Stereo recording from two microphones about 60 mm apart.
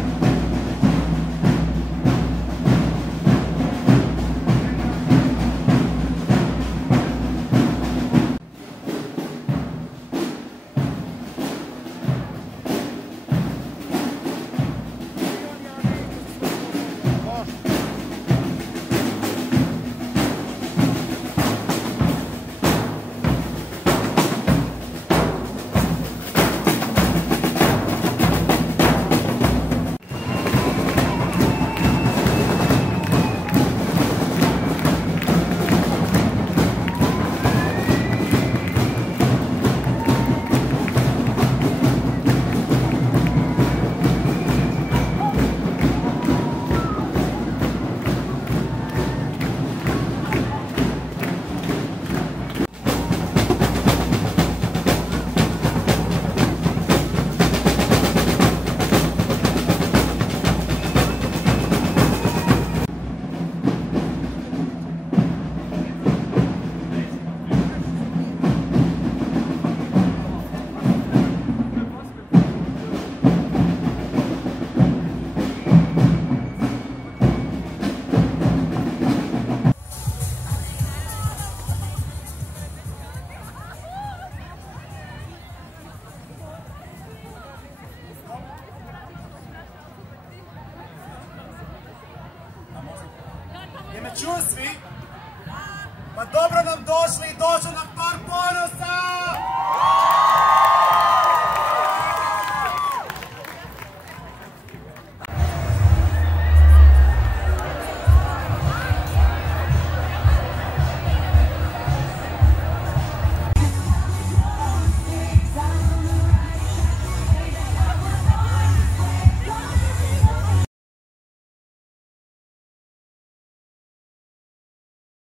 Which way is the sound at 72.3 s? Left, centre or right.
Centre.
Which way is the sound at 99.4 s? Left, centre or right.
Right.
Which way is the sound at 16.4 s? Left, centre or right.
Centre.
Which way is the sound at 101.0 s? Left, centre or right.
Centre.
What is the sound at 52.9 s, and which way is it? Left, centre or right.
Music, centre.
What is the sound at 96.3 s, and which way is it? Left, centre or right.
Music, left.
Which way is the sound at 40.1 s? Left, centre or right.
Centre.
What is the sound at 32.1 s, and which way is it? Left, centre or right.
Music, left.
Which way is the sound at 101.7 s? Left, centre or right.
Left.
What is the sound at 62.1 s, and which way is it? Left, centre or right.
Music, right.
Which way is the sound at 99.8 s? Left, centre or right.
Centre.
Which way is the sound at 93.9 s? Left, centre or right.
Left.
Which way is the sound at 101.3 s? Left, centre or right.
Centre.